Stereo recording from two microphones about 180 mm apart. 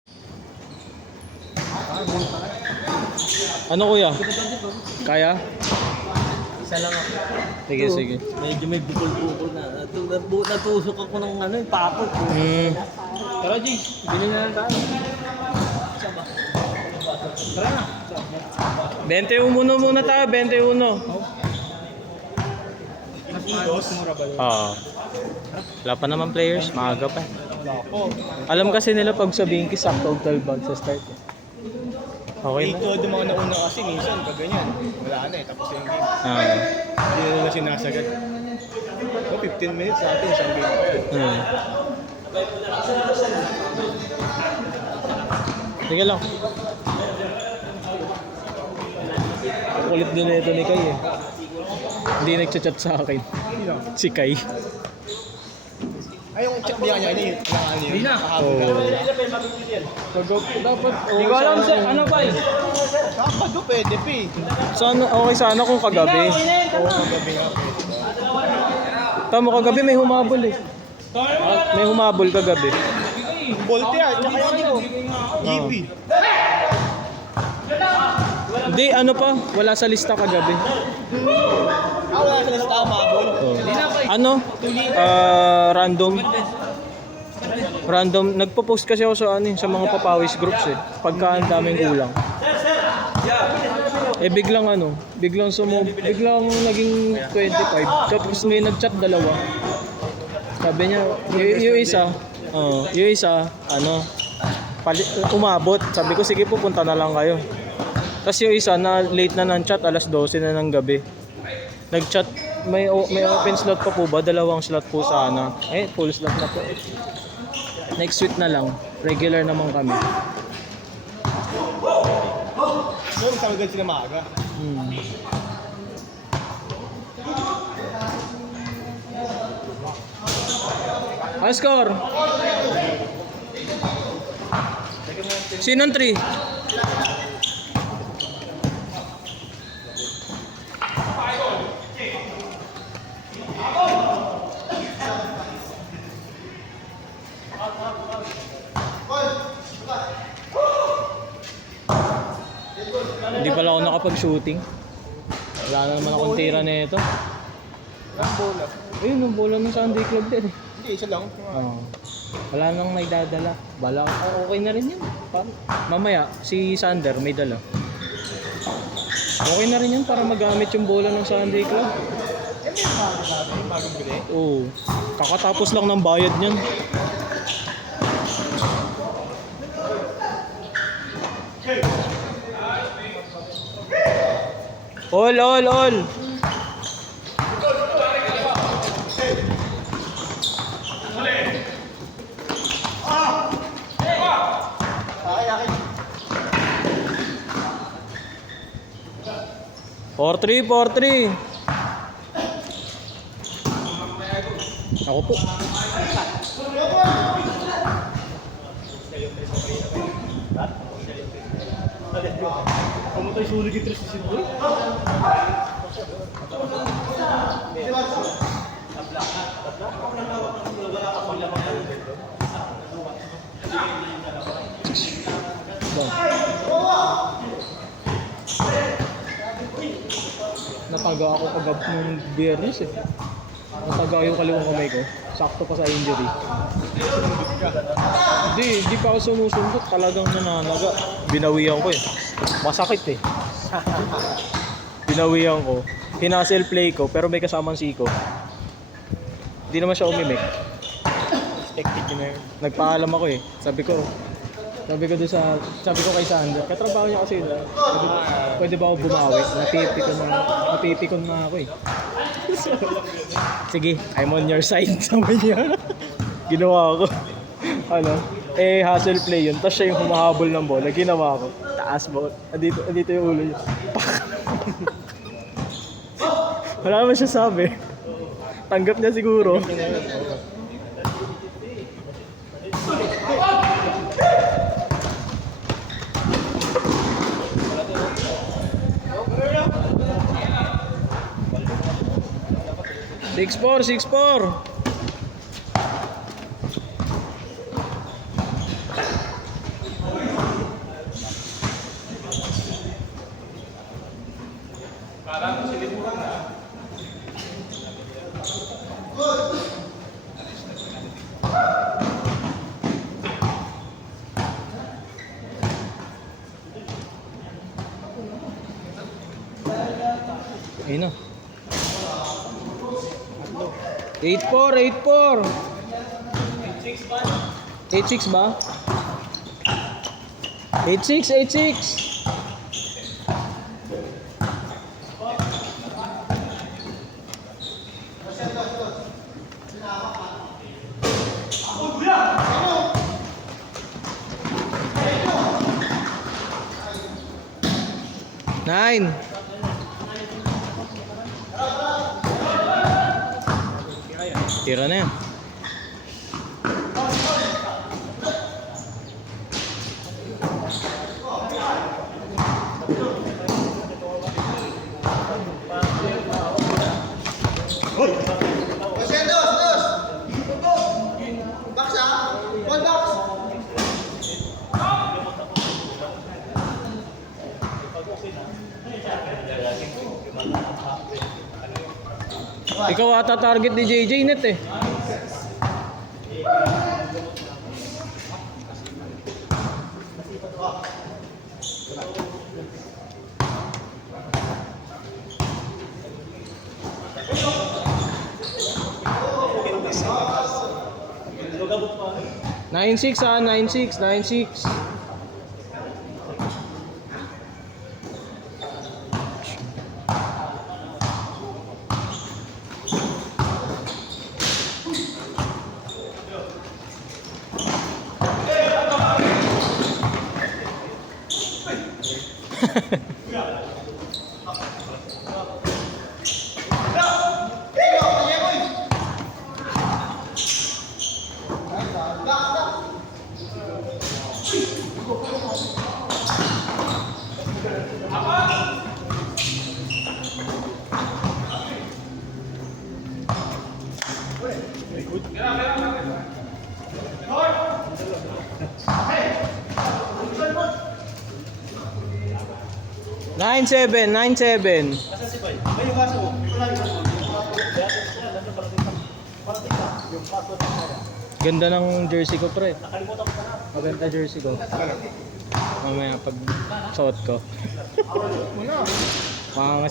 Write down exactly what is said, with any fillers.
Ano kuya? Kaya? Isa lang ako. Sige, ito, sige. Medyo may bukol-bukol na. Natusok ako ng ano, yung pakot. Hmm. Tara, G. Bili na lang tayo. Tara na. twenty-one muna tayo, twenty-one. Mas mura ba yun? Oo. Wala pa naman players, maaga pa. Alam kasi nila pag sabihin ki sakto twelve bucks sa start. Okay na. Ito yung mga nauna kasi minsan pag ganyan, wala na eh, tapos yung game. Ah. Hindi nila sinasagad. O, fifteen minutes sa atin, isang game. Hmm. Sige lang. Kulit din na ito ni Kai eh. Hindi nagchat-chat sa akin. Si Kai. Ay, yung chat niya niya, ini, kailangan niya. Hindi na. Oo. Dapat, hindi ko alam sa, ano ba eh? Kapag pwede pa eh. Sana, okay sana kung kagabi. Oo, kagabi nga. Tama, kagabi may humabol eh. May humabol kagabi. Bolte ah, tsaka yung G P. Hindi, ano pa? Wala sa lista kagabi. Ah, wala sa lista, humabol. Ano? Uh, random. Random. Nagpo-post kasi ako sa, ano, sa mga papawis groups eh. Pagka ang daming kulang. Eh biglang ano, biglang sumo, biglang naging twenty-five. Tapos may nag-chat dalawa. Sabi niya, yung isa, uh, yung isa, ano, pali, umabot. Sabi ko, sige pupunta na lang kayo. Tapos yung isa na late na ng chat, alas twelve na ng gabi. Nag-chat, may may open slot pa po ba? Dalawang slot po sana. Eh, full slot na po. Next week na lang, regular naman kami. So, tawagad sila maaga. Hmm. High score! Sinong three? Hindi pala ako nakapag-shooting. Wala na naman akong tira nito. Ang bola. Ayun, yung bola ng Sunday Club din eh. Hindi, isa lang. Oh. Wala nang may dadala. Bala, oh, okay na rin yun. Mamaya, si Sander may dala. Okay na rin yun para magamit yung bola ng Sunday Club. Eh, may bago natin, yung bagong bili? Oo. Kakatapos lang ng bayad niyan. All, all, all. four three, four three. Ako po. Kamu tayo sulit yung tres na sinuloy? Nataga ako kagab nung biyernes eh. Nataga yung kaliwang kamay ko. Sakto pa sa injury. Hindi, hindi pa ako sumusundot. Talagang nananaga. Binawian ko eh. Masakit eh. Binawian ko. Hinasel play ko pero may kasamang siko. Hindi naman siya umimik. Expected yun na yun. Nagpaalam ako eh. Sabi ko, sabi ko doon sa, sabi ko kay Sander, katrabaho niya kasi doon. Pwede, pwede ba ako bumawi? Napipikon na, napipikon na ako eh. Sige, I'm on your side. Sabi niya. Ginawa ko. Ano? Eh, hustle play yun. Tapos siya yung humahabol ng bola. Ginawa ko. Taas ba? Andito, andito yung ulo niya. Wala naman siya sabi. Tanggap niya siguro. six four, six four. Parang siliburan na. Ayun na. eight four, eight four. eight six ba? eight six, eight six. nine. Tira na yan. Ikaw ata target ni J J net eh. nine six ah, nine six, nine six. nine seven, nine seven. Ganda ng jersey ko pre. Maganda jersey ko. Mamaya pag suot ko.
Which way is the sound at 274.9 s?
5° right (ahead or behind).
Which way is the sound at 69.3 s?
15° right (ahead or behind).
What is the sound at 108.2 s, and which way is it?
Speech, centre (ahead or behind).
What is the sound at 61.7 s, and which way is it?
Speech, 45° right (ahead or behind).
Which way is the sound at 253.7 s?
60° right (ahead or behind).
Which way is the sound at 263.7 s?
65° right (ahead or behind).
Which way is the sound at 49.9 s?
70° right (ahead or behind).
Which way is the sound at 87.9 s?
5° left (ahead or behind).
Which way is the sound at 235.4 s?
60° right (ahead or behind).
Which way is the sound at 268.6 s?
5° right (ahead or behind).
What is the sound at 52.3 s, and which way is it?
Speech, 60° right (ahead or behind).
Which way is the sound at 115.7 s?
10° right (ahead or behind).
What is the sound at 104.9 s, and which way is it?
Speech, 15° right (ahead or behind).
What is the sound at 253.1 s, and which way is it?
Speech, 45° right (ahead or behind).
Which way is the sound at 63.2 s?
35° right (ahead or behind).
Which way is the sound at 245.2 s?
10° left (ahead or behind).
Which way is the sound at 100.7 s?
60° right (ahead or behind).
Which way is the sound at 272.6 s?
10° right (ahead or behind).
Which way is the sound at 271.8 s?
10° right (ahead or behind).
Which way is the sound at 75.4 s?
40° right (ahead or behind).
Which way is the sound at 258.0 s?
60° right (ahead or behind).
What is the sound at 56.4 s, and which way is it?
Speech, 50° right (ahead or behind).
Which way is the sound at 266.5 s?
15° right (ahead or behind).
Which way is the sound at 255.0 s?
65° right (ahead or behind).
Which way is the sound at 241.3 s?
10° right (ahead or behind).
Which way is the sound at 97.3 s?
60° right (ahead or behind).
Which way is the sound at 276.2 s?
10° right (ahead or behind).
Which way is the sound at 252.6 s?
20° right (ahead or behind).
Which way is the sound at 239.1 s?
60° right (ahead or behind).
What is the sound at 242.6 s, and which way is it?
A man's voice, 10° left (ahead or behind).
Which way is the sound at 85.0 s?
Centre (ahead or behind).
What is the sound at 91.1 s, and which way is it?
Speech, 20° right (ahead or behind).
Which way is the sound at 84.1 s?
25° right (ahead or behind).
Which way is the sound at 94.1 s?
55° right (ahead or behind).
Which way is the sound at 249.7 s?
Centre (ahead or behind).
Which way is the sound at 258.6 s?
70° right (ahead or behind).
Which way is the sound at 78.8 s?
40° right (ahead or behind).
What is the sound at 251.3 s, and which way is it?
Basketball bounce, 50° right (ahead or behind).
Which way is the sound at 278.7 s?
10° right (ahead or behind).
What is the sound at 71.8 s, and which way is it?
A man's voice, 20° right (ahead or behind).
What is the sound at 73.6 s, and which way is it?
A man's voice, 40° right (ahead or behind).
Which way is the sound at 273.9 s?
15° right (ahead or behind).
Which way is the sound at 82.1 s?
30° right (ahead or behind).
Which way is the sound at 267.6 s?
5° right (ahead or behind).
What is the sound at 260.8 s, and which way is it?
Speech, 65° right (ahead or behind).